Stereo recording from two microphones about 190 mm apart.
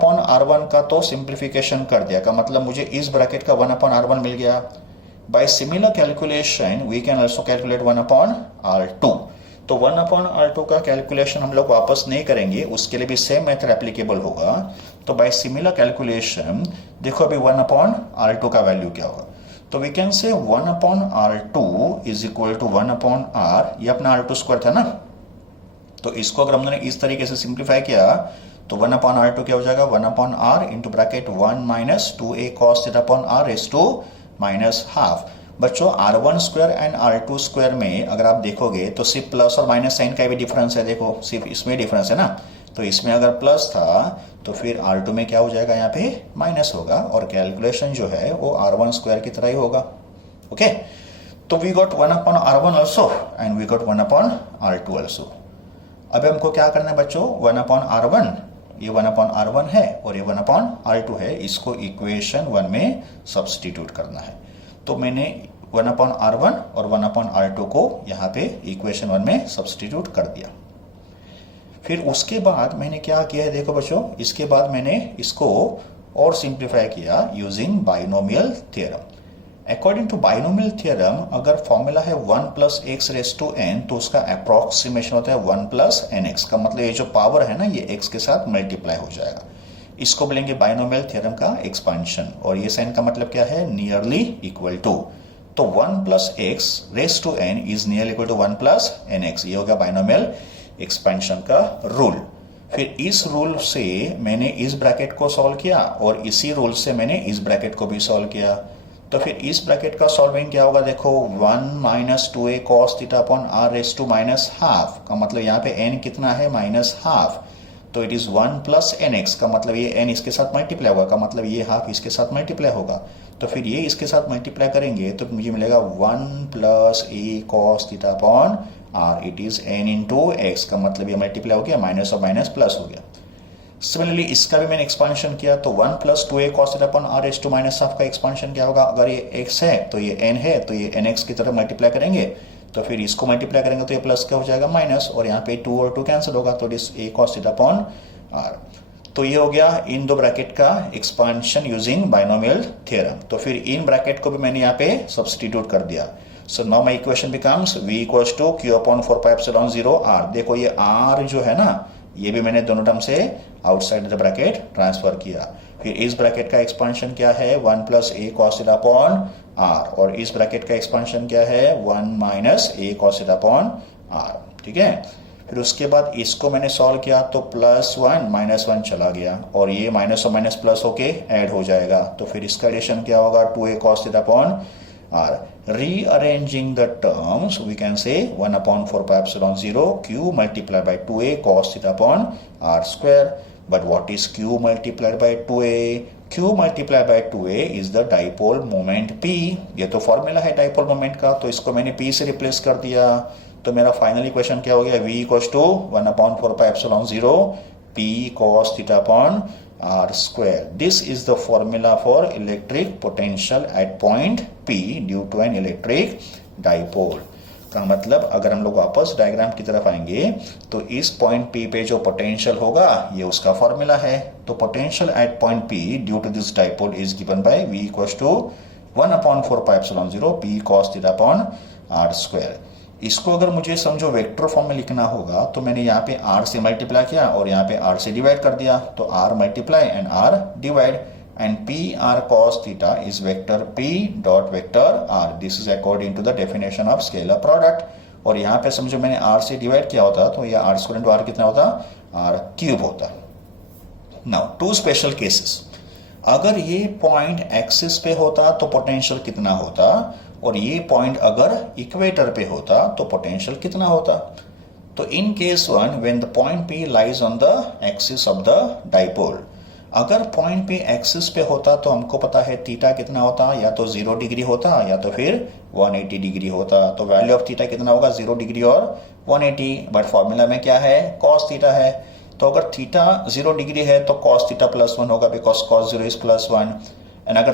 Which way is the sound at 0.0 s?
55° left (ahead or behind).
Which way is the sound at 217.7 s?
55° left (ahead or behind).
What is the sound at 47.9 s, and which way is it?
A man's voice, 55° left (ahead or behind).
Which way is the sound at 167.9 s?
55° left (ahead or behind).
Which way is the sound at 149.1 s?
55° left (ahead or behind).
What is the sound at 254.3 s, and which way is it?
Speech, 55° left (ahead or behind).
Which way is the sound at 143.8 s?
55° left (ahead or behind).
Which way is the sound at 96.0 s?
55° left (ahead or behind).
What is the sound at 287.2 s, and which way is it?
Burping, 55° left (ahead or behind).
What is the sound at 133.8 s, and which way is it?
Speech, 55° left (ahead or behind).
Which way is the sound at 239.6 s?
55° left (ahead or behind).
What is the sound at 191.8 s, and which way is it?
Speech, 55° left (ahead or behind).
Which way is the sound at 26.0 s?
55° left (ahead or behind).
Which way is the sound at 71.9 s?
55° left (ahead or behind).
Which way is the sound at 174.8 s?
55° left (ahead or behind).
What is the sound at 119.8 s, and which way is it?
Speech, 55° left (ahead or behind).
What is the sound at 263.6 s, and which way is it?
Speech, 55° left (ahead or behind).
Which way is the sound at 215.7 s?
55° left (ahead or behind).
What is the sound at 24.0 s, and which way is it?
Speech, 55° left (ahead or behind).